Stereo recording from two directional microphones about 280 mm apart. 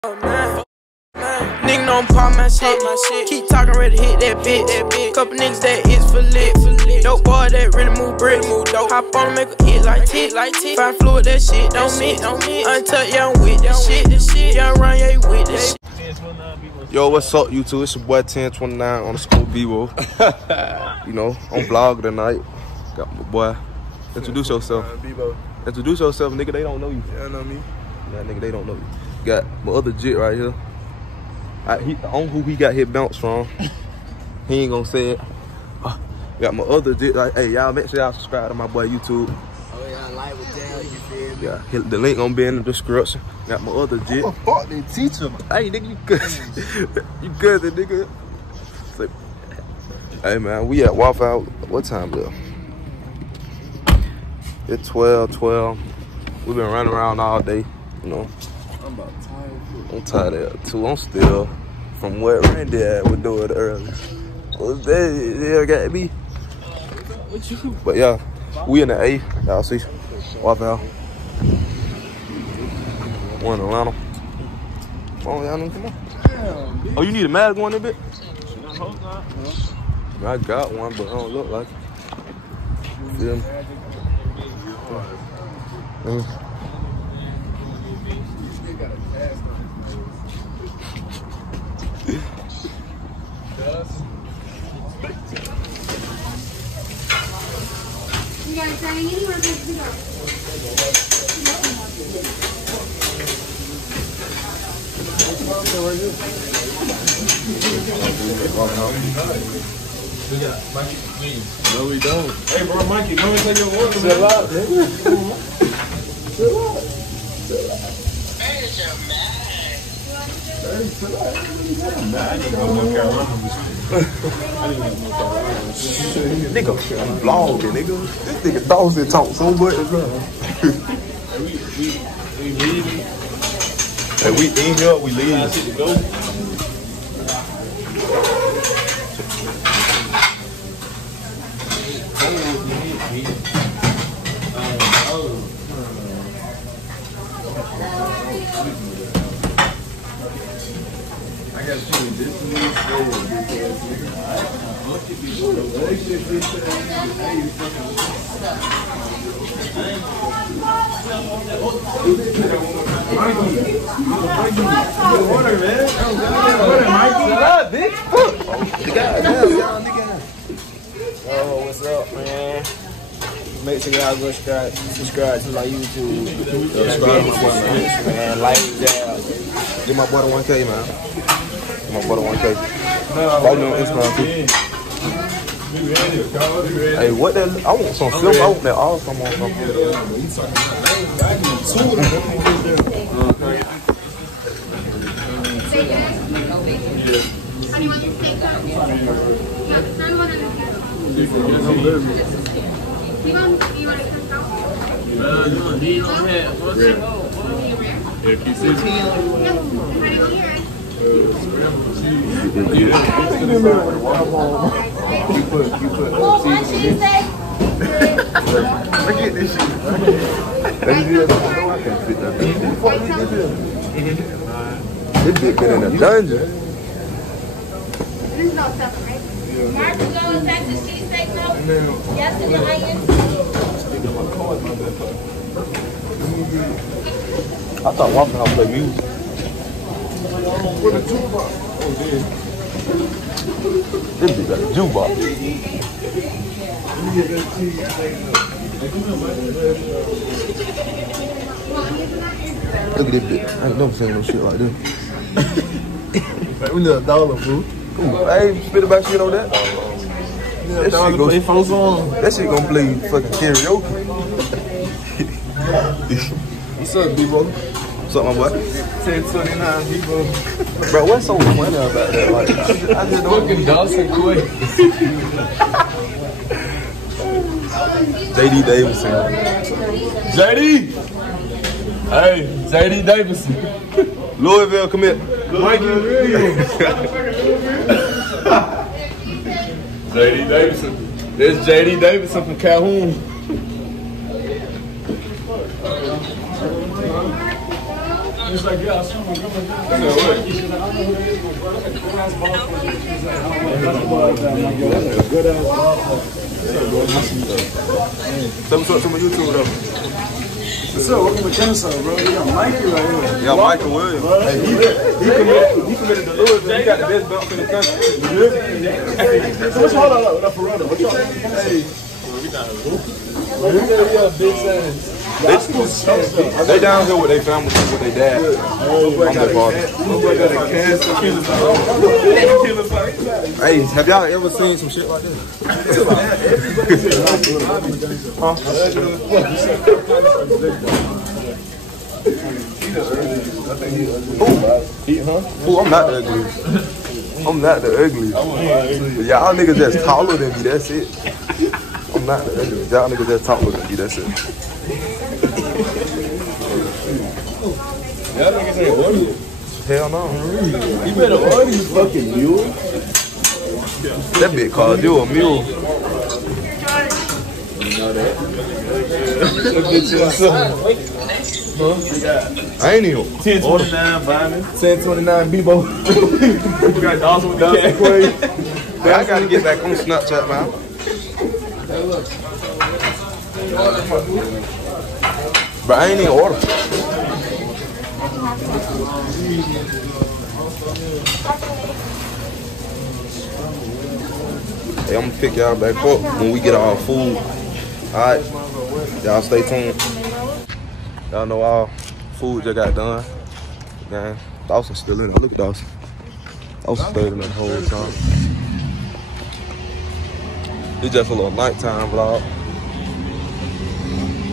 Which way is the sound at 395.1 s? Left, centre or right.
Centre.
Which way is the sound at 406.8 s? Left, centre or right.
Centre.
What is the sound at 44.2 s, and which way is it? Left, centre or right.
Speech, centre.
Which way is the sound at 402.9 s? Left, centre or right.
Centre.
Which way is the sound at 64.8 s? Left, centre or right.
Centre.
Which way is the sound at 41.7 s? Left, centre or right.
Centre.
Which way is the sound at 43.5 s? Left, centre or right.
Centre.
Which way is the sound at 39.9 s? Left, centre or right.
Centre.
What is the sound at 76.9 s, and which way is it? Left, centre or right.
A man's voice, centre.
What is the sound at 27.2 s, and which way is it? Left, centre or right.
Speech, centre.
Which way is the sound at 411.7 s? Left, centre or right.
Centre.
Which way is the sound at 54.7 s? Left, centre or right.
Centre.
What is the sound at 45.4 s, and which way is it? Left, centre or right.
Speech, centre.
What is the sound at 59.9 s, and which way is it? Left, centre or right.
Speech, centre.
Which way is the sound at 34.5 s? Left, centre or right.
Centre.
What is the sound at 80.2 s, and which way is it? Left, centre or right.
A man's voice, centre.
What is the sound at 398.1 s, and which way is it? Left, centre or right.
Speech, centre.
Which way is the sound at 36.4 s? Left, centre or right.
Centre.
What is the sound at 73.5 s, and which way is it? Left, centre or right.
Speech, centre.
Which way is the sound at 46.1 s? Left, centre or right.
Centre.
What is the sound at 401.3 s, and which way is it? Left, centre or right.
Speech, centre.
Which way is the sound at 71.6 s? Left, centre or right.
Right.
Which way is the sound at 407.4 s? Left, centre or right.
Centre.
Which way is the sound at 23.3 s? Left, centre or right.
Centre.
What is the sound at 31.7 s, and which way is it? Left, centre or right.
Speech, centre.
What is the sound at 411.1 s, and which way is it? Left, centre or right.
Speech, centre.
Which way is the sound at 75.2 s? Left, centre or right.
Centre.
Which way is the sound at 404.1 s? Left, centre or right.
Centre.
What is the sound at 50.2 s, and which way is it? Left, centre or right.
Speech, centre.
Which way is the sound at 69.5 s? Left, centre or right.
Centre.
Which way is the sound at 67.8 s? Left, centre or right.
Centre.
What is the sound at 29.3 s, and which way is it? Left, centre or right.
Speech, centre.